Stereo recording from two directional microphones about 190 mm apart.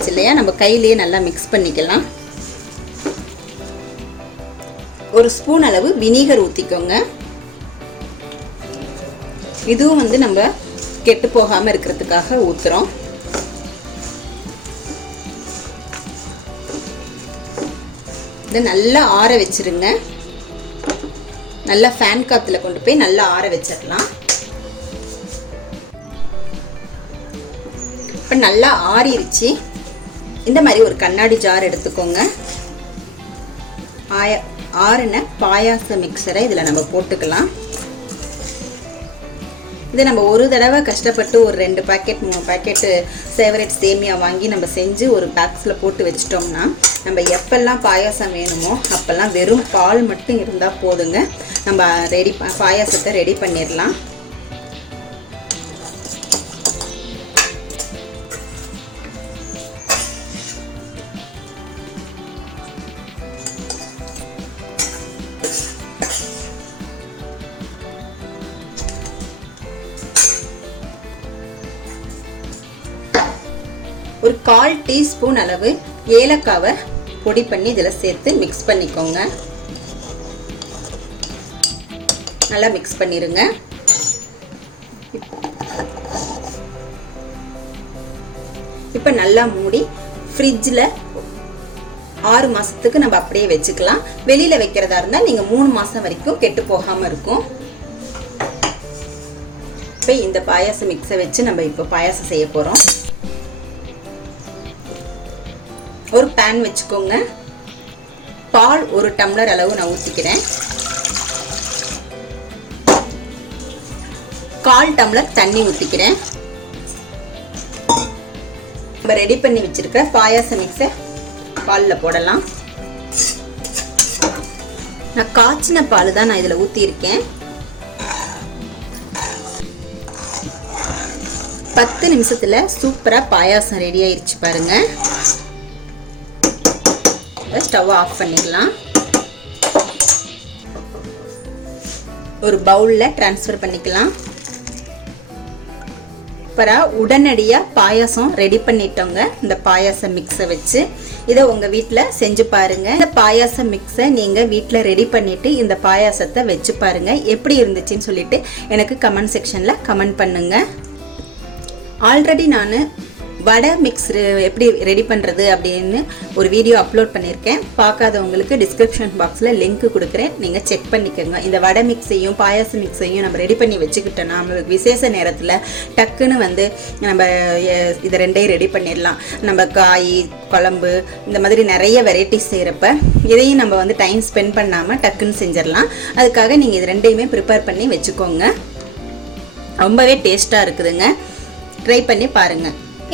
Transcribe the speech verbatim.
இல்லையா, நம்ம கையிலேயே நல்லா மிக்ஸ் பண்ணிக்கலாம். ஒரு ஸ்பூன் அளவு வினிகர் ஊற்றிக்கோங்க. இதுவும் வந்து நம்ம கெட்டு போகாமல் இருக்கிறதுக்காக ஊற்றுறோம். இதை நல்லா ஆற வச்சிருங்க. நல்லா ஃபேன் காற்றுல கொண்டு போய் நல்லா ஆற வச்சிடலாம். இப்போ நல்லா ஆறிடுச்சு. இந்த மாதிரி ஒரு கண்ணாடி ஜார் எடுத்துக்கோங்க. ஆய ஆறின பாயாச மிக்சரை இதில் நம்ம போட்டுக்கலாம். இதை நம்ம ஒரு தடவை கஷ்டப்பட்டு ஒரு ரெண்டு பேக்கெட் மூணு பேக்கெட்டு ஃபேவரட் சேமியா வாங்கி நம்ம செஞ்சு ஒரு பாக்ஸில் போட்டு வச்சிட்டோம்னா நம்ம எப்பெல்லாம் பாயாசம் வேணுமோ அப்போல்லாம் வெறும் பால் மட்டும் இருந்தால் போதுங்க, நம்ம ரெடி பாயாசத்தை ரெடி பண்ணிடலாம். ஒரு கால் டீஸ்பூன் அளவு ஏலக்காவை பொடி பண்ணி இதில் சேர்த்து மிக்ஸ் பண்ணிக்கோங்க. நல்லா மிக்ஸ் பண்ணிருங்க. இப்போ நல்லா மூடி ஃப்ரிட்ஜில் ஆறு மாதத்துக்கு நம்ம அப்படியே வச்சுக்கலாம். வெளியில் வைக்கிறதா இருந்தால் நீங்கள் மூணு மாதம் வரைக்கும் கெட்டு போகாமல் இருக்கும். இப்போ இந்த பாயாச மிக்ஸை வச்சு நம்ம இப்போ பாயாசம் செய்ய போகிறோம். ஒரு பேன் வச்சுக்கோங்க. பால் ஒரு டம்ளர் அளவு நான் ஊற்றிக்கிறேன். கால் டம்ளர் தண்ணி ஊற்றிக்கிறேன். நம்ம ரெடி பண்ணி வச்சிருக்க பாயாச மிக்ஸை பாலில் போடலாம். நான் காய்ச்சின பால் தான் நான் இதில் ஊற்றியிருக்கேன். பத்து நிமிஷத்தில் சூப்பராக பாயாசம் ரெடி ஆயிடுச்சு பாருங்க. ஸ்டவ் ஆஃப் பண்ணிடலாம். ஒரு பவுலில் ட்ரான்ஸ்ஃபர் பண்ணிக்கலாம். அப்புறம் உடனடியாக பாயாசம் ரெடி பண்ணிட்டோங்க. இந்த பாயாச மிக்ஸை வச்சு இதை உங்கள் வீட்டில் செஞ்சு பாருங்கள். இந்த பாயாச மிக்ஸை நீங்கள் வீட்டில் ரெடி பண்ணிவிட்டு இந்த பாயாசத்தை வச்சு பாருங்கள். எப்படி இருந்துச்சுன்னு சொல்லிட்டு எனக்கு கமெண்ட் செக்ஷனில் கமெண்ட் பண்ணுங்கள். ஆல்ரெடி நான் வடை மிக்ஸ் எப்படி ரெடி பண்ணுறது அப்படின்னு ஒரு வீடியோ அப்லோட் பண்ணியிருக்கேன். பார்க்காதவங்களுக்கு டிஸ்கிரிப்ஷன் பாக்ஸில் லிங்க் கொடுக்குறேன், நீங்கள் செக் பண்ணிக்கோங்க. இந்த வடை மிக்ஸையும் பாயாச மிக்ஸையும் நம்ம ரெடி பண்ணி வச்சுக்கிட்டோன்னா நம்மளுக்கு விசேஷ நேரத்தில் டக்குன்னு வந்து நம்ம இதை ரெண்டையும் ரெடி பண்ணிடலாம். நம்ம காய் குழம்பு இந்த மாதிரி நிறைய வெரைட்டிஸ் செய்கிறப்ப இதையும் நம்ம வந்து டைம் ஸ்பெண்ட் பண்ணாமல் டக்குன்னு செஞ்சிடலாம். அதுக்காக நீங்கள் இது ரெண்டையுமே ப்ரிப்பேர் பண்ணி வச்சுக்கோங்க. ரொம்பவே டேஸ்ட்டாக இருக்குதுங்க. ட்ரை பண்ணி பாருங்கள்.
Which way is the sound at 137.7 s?
55° right (ahead or behind).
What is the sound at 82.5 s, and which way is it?
Speech, 55° right (ahead or behind).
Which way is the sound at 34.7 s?
55° left (ahead or behind).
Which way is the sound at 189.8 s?
50° right (ahead or behind).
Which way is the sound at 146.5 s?
55° right (ahead or behind).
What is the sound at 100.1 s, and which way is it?
A woman's voice, 50° right (ahead or behind).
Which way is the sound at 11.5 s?
45° left (ahead or behind).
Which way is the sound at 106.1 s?
50° right (ahead or behind).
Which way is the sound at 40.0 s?
55° left (ahead or behind).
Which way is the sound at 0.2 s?
50° left (ahead or behind).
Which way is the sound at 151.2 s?
60° right (ahead or behind).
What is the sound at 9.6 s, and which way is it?
A woman's voice, 45° left (ahead or behind).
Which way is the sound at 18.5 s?
50° left (ahead or behind).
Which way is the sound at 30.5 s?
45° left (ahead or behind).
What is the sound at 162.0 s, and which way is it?
A woman's voice, 55° right (ahead or behind).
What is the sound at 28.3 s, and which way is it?
A woman's voice, 40° left (ahead or behind).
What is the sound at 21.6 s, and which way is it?
Speech, 45° left (ahead or behind).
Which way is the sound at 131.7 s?
55° right (ahead or behind).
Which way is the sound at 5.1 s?
40° left (ahead or behind).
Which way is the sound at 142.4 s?
45° right (ahead or behind).